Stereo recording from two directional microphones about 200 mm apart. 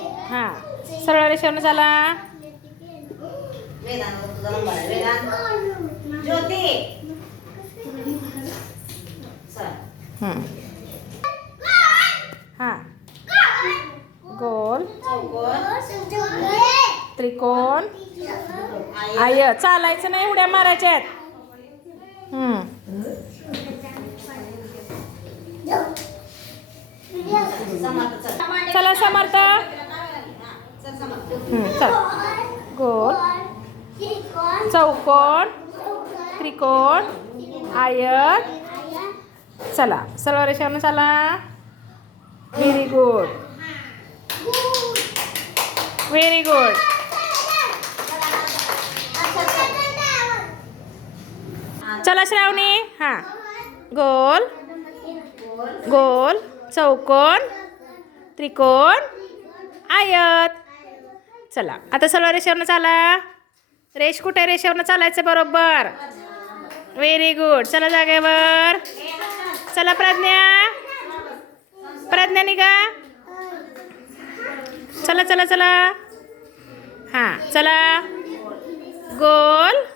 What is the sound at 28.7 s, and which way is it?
Speech, 25° right (ahead or behind).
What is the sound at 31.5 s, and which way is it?
Speech, 25° right (ahead or behind).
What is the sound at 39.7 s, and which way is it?
Speech, 20° right (ahead or behind).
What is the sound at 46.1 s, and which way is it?
A woman's voice, 30° right (ahead or behind).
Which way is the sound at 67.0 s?
Centre (ahead or behind).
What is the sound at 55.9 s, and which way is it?
A woman's voice, 5° right (ahead or behind).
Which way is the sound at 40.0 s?
25° right (ahead or behind).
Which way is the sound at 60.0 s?
Centre (ahead or behind).